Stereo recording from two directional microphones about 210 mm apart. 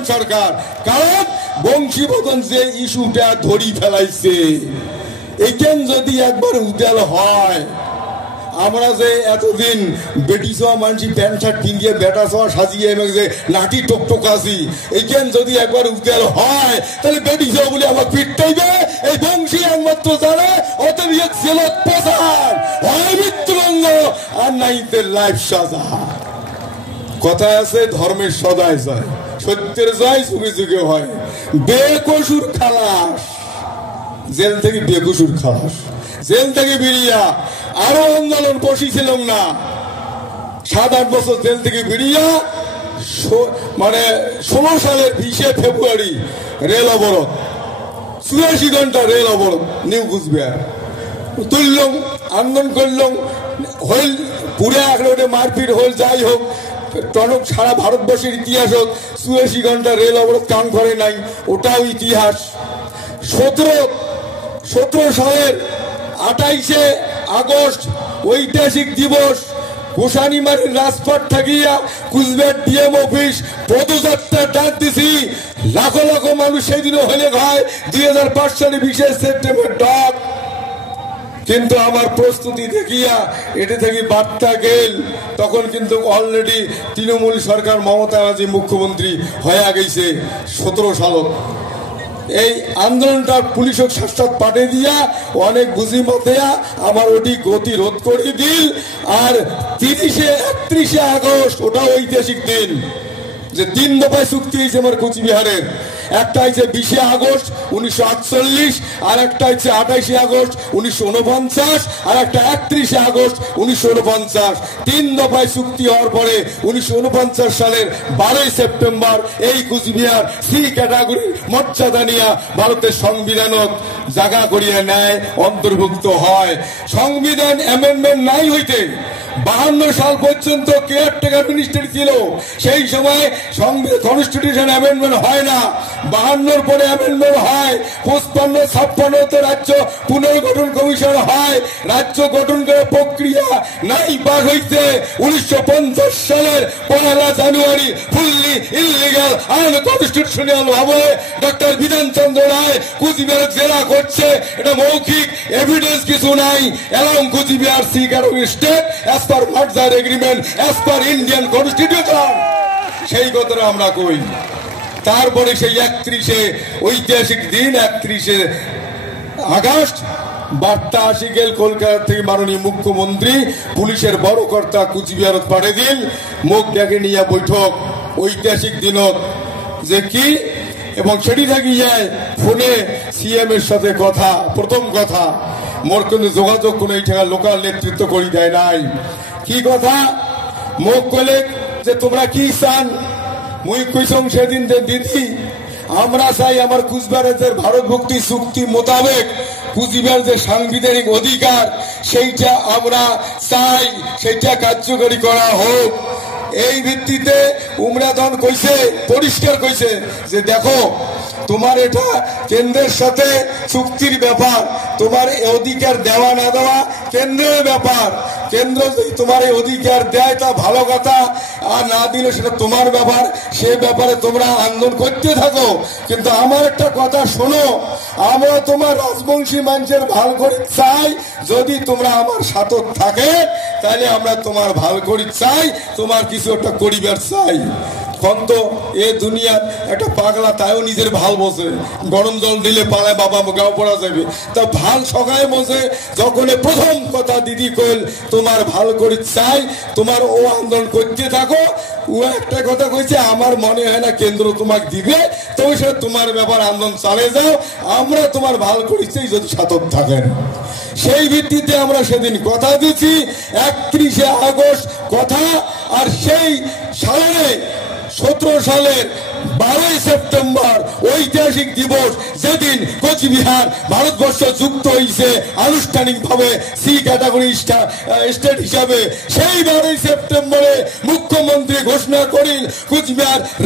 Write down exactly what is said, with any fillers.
সরকার, কারণ বংশীবদন যে ইস্যুটা ধরি ফেলাইছে এখান যদি একবার উদাল হয়, আমরা যে এতদিন বেটি ছোয়া মানছি প্যান্ট শার্ট পিন্ধিয়ে বেটা ছোয়া সাজিয়ে যে লাঠি টোকটোক আছি, এইখান যদি একবার উদাল হয় তাহলে বেটি ছোয়া বলে আমার পিটটাইবে। এই বংশী একমাত্র জানে, অতএব জেলত প্রচার হয় মৃত্যুদণ্ড আর নাইতে লাইফ সাজা। কথা আছে ধর্মের সদায় যায়, সত্যের জয় যুগে যুগে হয়। বেকসুর খালাস, জেল থেকে বেকসুর খালাস, জেল থেকে বেরিয়া আরো আন্দোলন বসিছিলাম না, সাত আট বছর জেল থেকে বেরিয়া মানে ষোলো সালের বিশে ফেব্রুয়ারি রেল অবরোধ, চুরাশি ঘন্টা রেল অবরোধ নিউ কুচবিহার তুললাম, আন্দোলন করলাম, হইল পুরে একড়ে মারপিট হল, যাই হোক টনক সারা ভারতবর্ষের ইতিহাস হোক, চুরাশি ঘন্টা রেল অবরোধ কাম করে নাই, ওটাও ইতিহাস। সতেরো সতেরো সালের আঠাইশে আগস্ট ঐতিহাসিক দিবস গোসানিমারির রাজপথ থাকিয়া কুচবিহার ডিএম অফিস পদযাত্রা ডাক দিছি, লাখো লাখো মানুষ সেদিনও হলে হয় দুই হাজার পাঁচ সালে বিশে সেপ্টেম্বর ডাক। কিন্তু আমার প্রস্তুতি দেখিয়া এটা থেকে বার্তা গেল, তখন কিন্তু অলরেডি তৃণমূল সরকার মমতা ব্যানার্জি মুখ্যমন্ত্রী হয়ে গেছে সতেরো সালত। এই আন্দোলনটা পুলিশক সাক্ষাৎ পাঠিয়ে দিয়া অনেক বুঝি মতেয়া আমার ওটি গতি রোধ করে দিল। আর তিরিশে একত্রিশে আগস্ট ওটা ঐতিহাসিক দিন, যে তিন দফায় চুক্তি হয়েছে আমার কুচবিহারের, একটা হচ্ছে বিশে আগস্ট উনিশশো আটচল্লিশ, আর একটা হচ্ছে আঠাইশে আগস্ট উনিশশো উনপঞ্চাশ, আর একটা একত্রিশে আগস্ট উনিশশো উনপঞ্চাশ। তিন দফায় চুক্তি হওয়ার পরে উনিশশো উনপঞ্চাশ সালের বারোই সেপ্টেম্বর এই কুচবিহার সি ক্যাটাগরির মর্যাদা নিয়ে ভারতের সংবিধানত জায়গা করিয়া নেয়, অন্তর্ভুক্ত হয়। সংবিধান অ্যামেন্ডমেন্ট নাই হইতে বাহান্ন সাল পর্যন্ত কেয়ারটেকার মিনিস্টার ছিল, সেই সময় কনস্টিটিউশন অ্যামেন্ডমেন্ট হয় না, বাহান্নর পরে অ্যামেন্ডমেন্ট হয়, পঁচপান্ন ছাপ্পান্নতে রাজ্য পুনর্গঠন কমিশন হয়, রাজ্য গঠন করার প্রক্রিয়া নাই পার হইতে উনিশশো পঞ্চাশ সালের পয়লা জানুয়ারি ফুললি ইলিগাল আনকনস্টিটিউশনাল ভাবে ডক্টর বিধানচন্দ্র রায় কুচবিহার জেলা করছে। এটা মৌখিক এভিডেন্স কিছু নাই। Along Cooch Behar C category state as per merger agreement, as per Indian constitution, সেই কথাটা আমরা কই। তারপরে সেই একত্রিশে ঐতিহাসিক দিন একত্রিশে আগস্ট বার্তা আসি গেল কলকাতা থেকে, মাননীয় মুখ্যমন্ত্রী পুলিশের বড় কর্তা কুচবিহারত পাঠিয়ে দিল, মুখ ডেকে নিয়ে বৈঠক ঐতিহাসিক দিনত যে কি, এবং সেটি থাকি যায় ফোনে সিএম এর সাথে কথা। প্রথম কথা মোর কিন্তু যোগাযোগ কোন এই টাকা লোকাল নেতৃত্ব করি দেয় নাই। কি কথা মুখ কলে যে তোমরা কি চান, মুই কইসং সেদিন দিদি আমরা চাই আমার কুচবিহারের ভারতভুক্তি চুক্তি মোতাবেক কুচবিহার যে সাংবিধানিক অধিকার সেইটা আমরা চাই, সেইটা কার্যকরী করা হোক। এই ভিত্তিতে উমরাদন কইছে, পরিষ্কার কইছে যে দেখো তোমার এটা কেন্দ্রের সাথে চুক্তির ব্যাপার, তোমার অধিকার দেওয়া না দেওয়া কেন্দ্রের ব্যাপার, কেন্দ্র যদি তোমার এই অধিকার দেয় তা ভালো কথা, আর না দিলে সেটা তোমার ব্যাপার, সে ব্যাপারে তোমরা আন্দোলন করতে থাকো। কিন্তু আমার একটা কথা শোনো, আমরা তোমার রাজবংশী মানুষের ভাল করে চাই, যদি তোমরা আমার সাথে থাকে তাহলে আমরা তোমার ভাল করে চাই, তোমার কিছু একটা করিবার চাই। তো এ দুনিয়ার একটা পাগলা তাইও নিজের ভাল বসে, গরম জল দিলে পালায় বাবা গাও পড়া যাবে, তা ভাল সকালে বসে যখন প্রথম কথা দিদি কইল তোমার ভাল করে চাই, তোমার ও আন্দোলন করতে থাকো। ও একটা কথা কইছে আমার মনে হয় না কেন্দ্র তোমাকে দিবে, তবে সেটা তোমার ব্যাপার, আন্দোলন চালে যাও, আমরা তোমার ভাল করেছি যদি সাথে থাকেন। সেই ভিত্তিতে আমরা সেদিন কথা দিচ্ছি একত্রিশে আগস্ট কথা, আর সেই সালে সতেরো সালের বারোই সেপ্টেম্বর ঐতিহাসিক দিবস, যেদিন কোচবিহার ভারতবর্ষ যুক্ত হয়েছে আনুষ্ঠানিকভাবে সি ক্যাটাগরি স্টেট হিসাবে, সেই বারোই সেপ্টেম্বরে মুখ্যমন্ত্রী ঘোষণা করেন কুচবিহার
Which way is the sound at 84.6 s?
5° right (ahead or behind).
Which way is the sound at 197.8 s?
5° right (ahead or behind).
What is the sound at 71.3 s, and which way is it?
Music, centre (ahead or behind).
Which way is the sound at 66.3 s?
Centre (ahead or behind).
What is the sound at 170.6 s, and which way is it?
A man's voice, 5° right (ahead or behind).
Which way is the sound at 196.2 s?
5° right (ahead or behind).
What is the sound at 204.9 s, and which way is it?
A man's voice, 25° left (ahead or behind).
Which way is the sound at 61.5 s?
5° right (ahead or behind).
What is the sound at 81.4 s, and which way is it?
Music, centre (ahead or behind).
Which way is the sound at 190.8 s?
5° right (ahead or behind).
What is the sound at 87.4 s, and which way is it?
Music, 5° right (ahead or behind).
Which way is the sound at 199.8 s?
30° left (ahead or behind).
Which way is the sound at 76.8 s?
Centre (ahead or behind).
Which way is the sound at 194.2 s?
5° right (ahead or behind).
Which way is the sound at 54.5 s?
Centre (ahead or behind).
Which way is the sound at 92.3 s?
Centre (ahead or behind).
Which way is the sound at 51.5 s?
5° right (ahead or behind).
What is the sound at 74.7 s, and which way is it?
Music, centre (ahead or behind).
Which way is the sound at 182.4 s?
5° right (ahead or behind).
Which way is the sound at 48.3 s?
Centre (ahead or behind).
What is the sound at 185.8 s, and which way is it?
A man's voice, 5° right (ahead or behind).